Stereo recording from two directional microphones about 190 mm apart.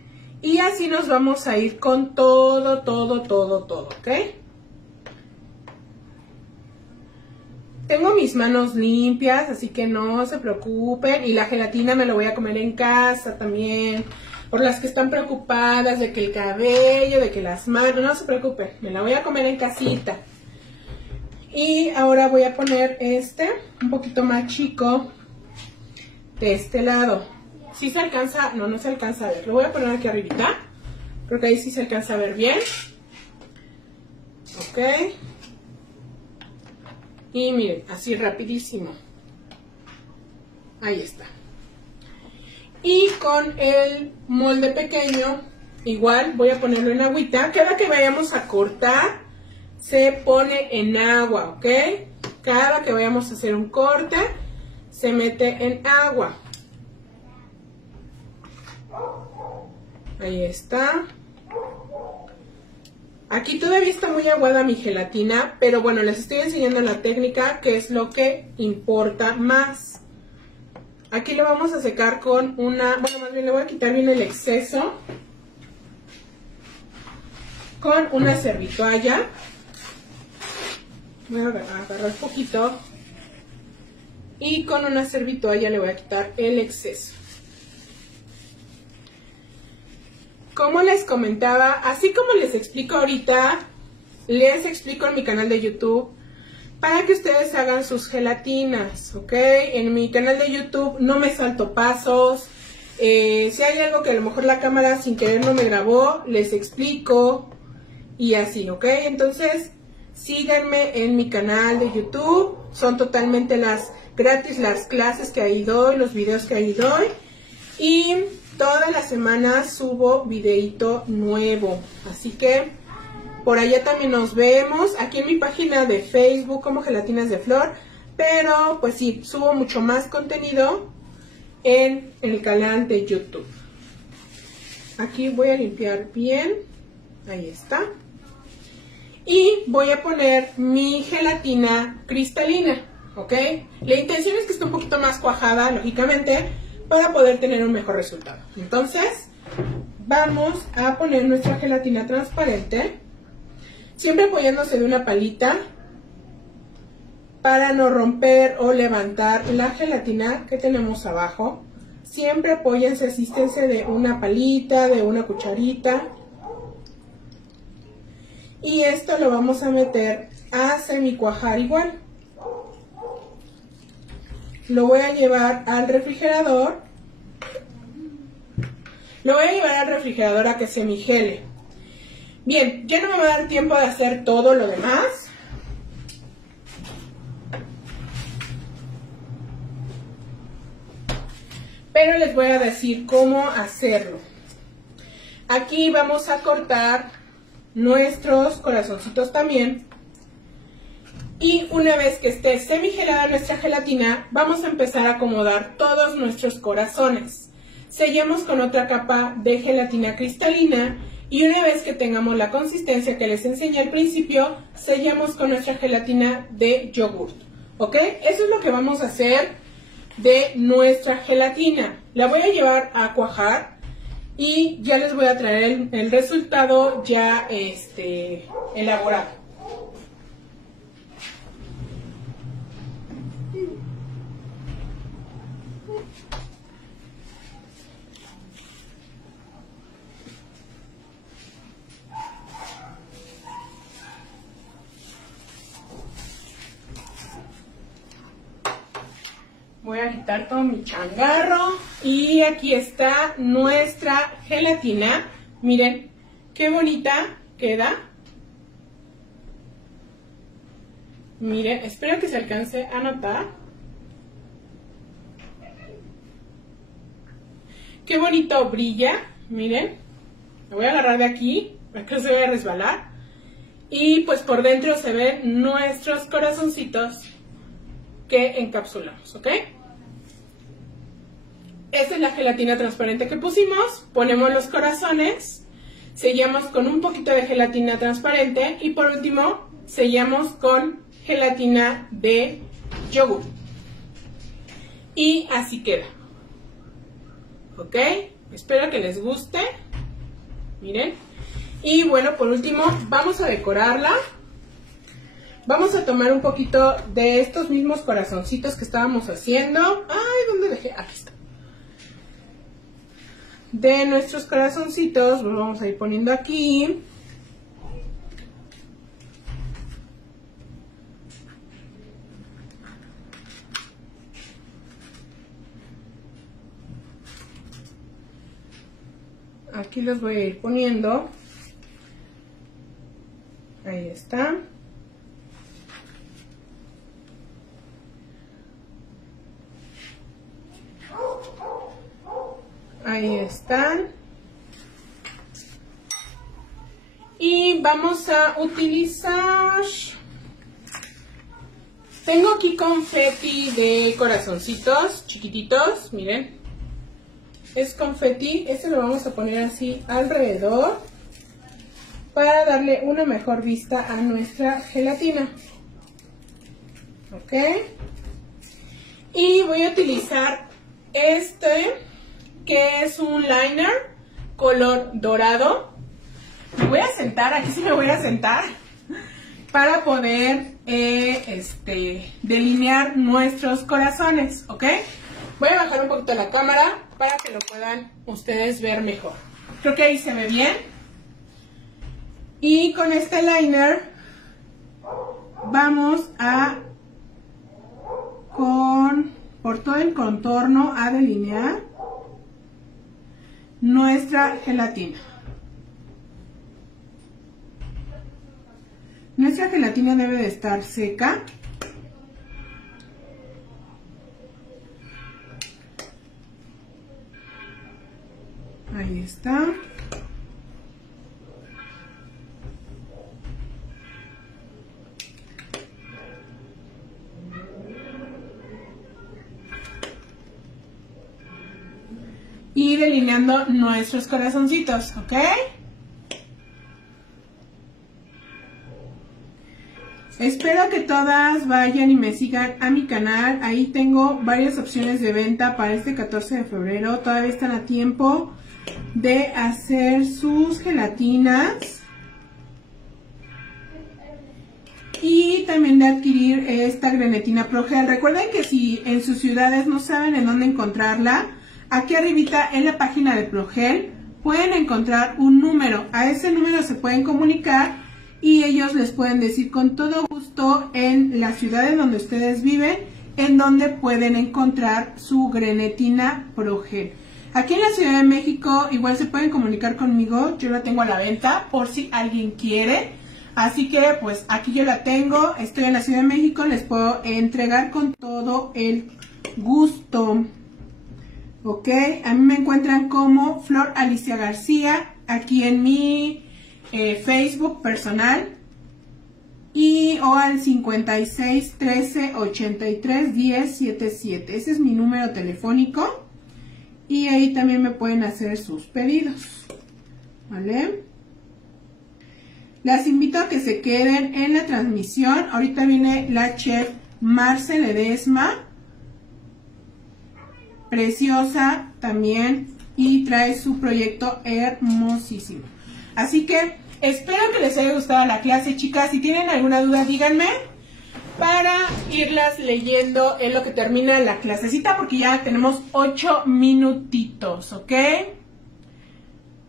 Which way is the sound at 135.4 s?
20° right (ahead or behind).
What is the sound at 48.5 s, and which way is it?
Speech, 25° right (ahead or behind).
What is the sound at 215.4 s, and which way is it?
Speech, 30° right (ahead or behind).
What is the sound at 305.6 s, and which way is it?
A woman's voice, 20° right (ahead or behind).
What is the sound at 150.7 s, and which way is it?
Speech, 25° right (ahead or behind).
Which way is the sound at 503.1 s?
15° right (ahead or behind).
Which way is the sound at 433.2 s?
25° right (ahead or behind).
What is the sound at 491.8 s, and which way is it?
Speech, 15° right (ahead or behind).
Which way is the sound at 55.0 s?
25° right (ahead or behind).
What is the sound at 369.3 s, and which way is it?
A woman's voice, 20° right (ahead or behind).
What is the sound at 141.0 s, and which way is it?
A woman's voice, 20° right (ahead or behind).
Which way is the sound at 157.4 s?
25° right (ahead or behind).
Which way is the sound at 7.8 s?
15° right (ahead or behind).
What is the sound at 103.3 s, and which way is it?
Speech, 25° right (ahead or behind).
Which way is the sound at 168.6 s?
25° right (ahead or behind).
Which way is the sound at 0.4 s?
15° right (ahead or behind).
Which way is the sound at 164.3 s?
25° right (ahead or behind).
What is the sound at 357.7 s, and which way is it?
A woman's voice, 25° right (ahead or behind).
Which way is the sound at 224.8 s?
20° right (ahead or behind).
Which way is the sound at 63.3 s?
20° right (ahead or behind).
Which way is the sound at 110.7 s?
20° right (ahead or behind).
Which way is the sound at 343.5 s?
15° right (ahead or behind).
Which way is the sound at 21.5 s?
20° right (ahead or behind).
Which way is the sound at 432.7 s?
15° right (ahead or behind).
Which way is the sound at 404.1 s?
15° right (ahead or behind).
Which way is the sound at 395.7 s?
15° right (ahead or behind).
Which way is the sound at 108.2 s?
20° right (ahead or behind).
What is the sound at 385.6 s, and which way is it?
A woman's voice, 25° right (ahead or behind).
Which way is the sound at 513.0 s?
15° right (ahead or behind).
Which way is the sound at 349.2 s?
25° right (ahead or behind).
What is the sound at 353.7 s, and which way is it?
A woman's voice, 25° right (ahead or behind).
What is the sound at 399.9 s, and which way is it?
A woman's voice, 15° right (ahead or behind).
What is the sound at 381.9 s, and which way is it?
Speech, 10° right (ahead or behind).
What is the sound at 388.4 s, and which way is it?
A woman's voice, 35° right (ahead or behind).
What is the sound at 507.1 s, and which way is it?
Speech, 15° right (ahead or behind).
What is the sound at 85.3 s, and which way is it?
Speech, 20° right (ahead or behind).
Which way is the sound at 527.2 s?
20° right (ahead or behind).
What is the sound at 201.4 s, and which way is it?
Speech, 25° right (ahead or behind).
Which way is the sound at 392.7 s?
20° right (ahead or behind).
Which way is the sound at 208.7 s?
30° right (ahead or behind).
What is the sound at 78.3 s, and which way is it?
Speech, 25° right (ahead or behind).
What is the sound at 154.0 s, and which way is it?
Speech, 25° right (ahead or behind).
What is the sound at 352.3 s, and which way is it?
A woman's voice, 20° right (ahead or behind).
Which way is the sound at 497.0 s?
20° right (ahead or behind).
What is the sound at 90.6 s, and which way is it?
Speech, 20° right (ahead or behind).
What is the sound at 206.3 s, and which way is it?
Speech, 25° right (ahead or behind).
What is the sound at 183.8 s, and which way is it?
A woman's voice, 30° right (ahead or behind).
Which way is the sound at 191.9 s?
25° right (ahead or behind).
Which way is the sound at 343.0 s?
15° right (ahead or behind).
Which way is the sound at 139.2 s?
25° right (ahead or behind).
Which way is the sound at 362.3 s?
20° right (ahead or behind).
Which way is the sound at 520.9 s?
15° right (ahead or behind).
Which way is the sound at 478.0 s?
15° right (ahead or behind).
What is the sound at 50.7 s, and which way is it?
Speech, 25° right (ahead or behind).